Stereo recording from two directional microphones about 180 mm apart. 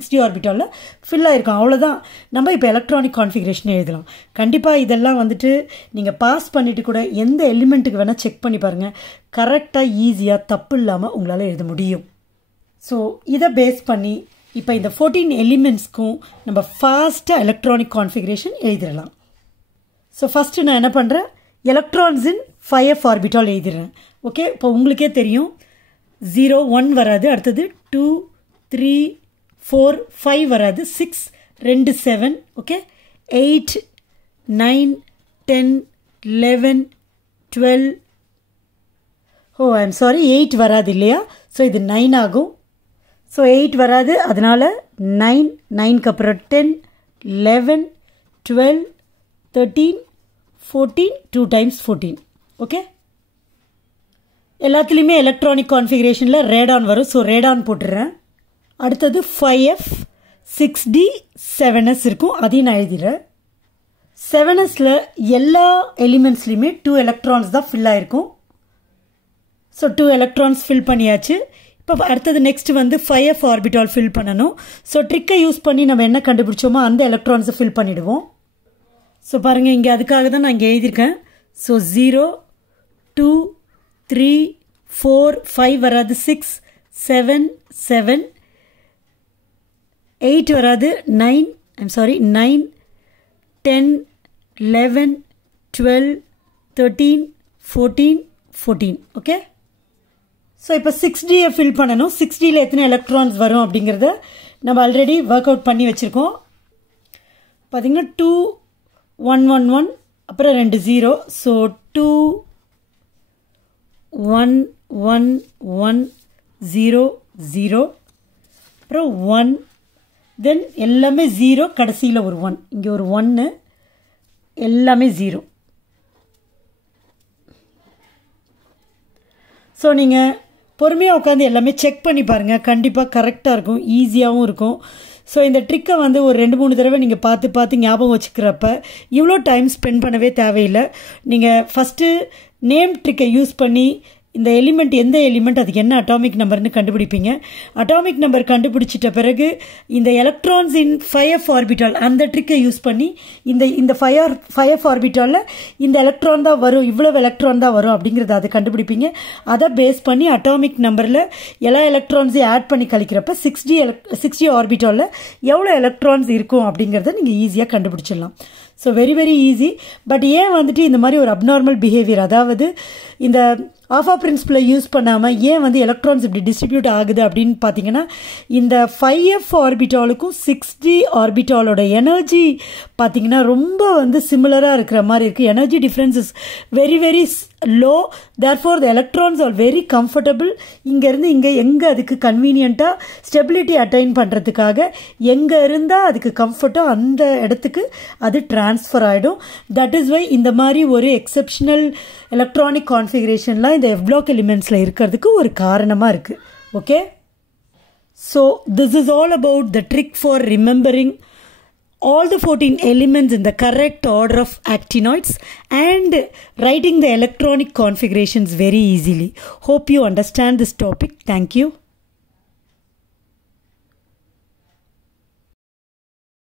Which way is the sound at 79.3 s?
40° left (ahead or behind).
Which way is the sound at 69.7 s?
25° left (ahead or behind).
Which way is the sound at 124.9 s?
5° left (ahead or behind).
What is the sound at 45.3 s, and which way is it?
Speech, 15° left (ahead or behind).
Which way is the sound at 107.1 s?
35° left (ahead or behind).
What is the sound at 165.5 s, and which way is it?
Speech, 10° left (ahead or behind).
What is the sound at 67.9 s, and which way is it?
Speech, 20° left (ahead or behind).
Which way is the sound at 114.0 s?
55° left (ahead or behind).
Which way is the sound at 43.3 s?
15° left (ahead or behind).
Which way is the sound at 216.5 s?
35° left (ahead or behind).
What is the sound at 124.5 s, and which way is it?
Speech, 20° left (ahead or behind).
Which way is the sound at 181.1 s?
30° left (ahead or behind).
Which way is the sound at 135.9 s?
30° left (ahead or behind).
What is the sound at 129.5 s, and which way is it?
Speech, 15° left (ahead or behind).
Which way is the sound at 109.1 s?
35° left (ahead or behind).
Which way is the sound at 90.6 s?
60° left (ahead or behind).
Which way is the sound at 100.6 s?
20° left (ahead or behind).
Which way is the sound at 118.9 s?
40° left (ahead or behind).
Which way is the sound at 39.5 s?
20° left (ahead or behind).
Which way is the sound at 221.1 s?
35° left (ahead or behind).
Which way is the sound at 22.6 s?
15° left (ahead or behind).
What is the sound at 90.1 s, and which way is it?
A woman's voice, 60° left (ahead or behind).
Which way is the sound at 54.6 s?
30° left (ahead or behind).